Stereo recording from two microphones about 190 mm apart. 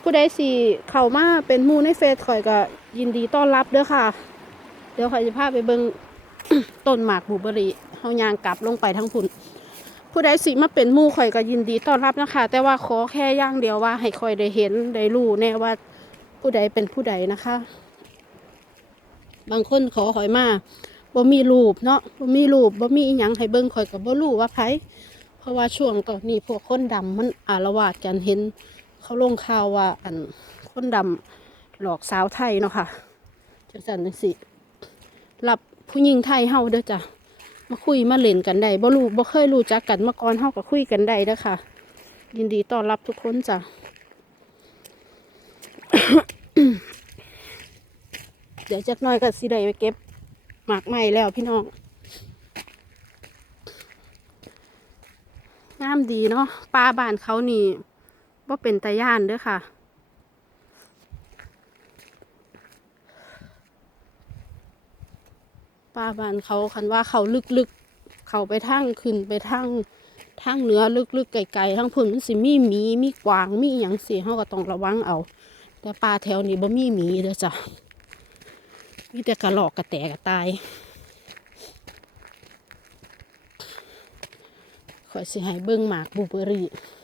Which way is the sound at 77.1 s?
25° left (ahead or behind).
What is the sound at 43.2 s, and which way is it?
Speech, 15° left (ahead or behind).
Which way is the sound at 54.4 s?
55° right (ahead or behind).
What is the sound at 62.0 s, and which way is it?
Biting, 55° right (ahead or behind).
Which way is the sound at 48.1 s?
45° right (ahead or behind).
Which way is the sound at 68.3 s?
20° left (ahead or behind).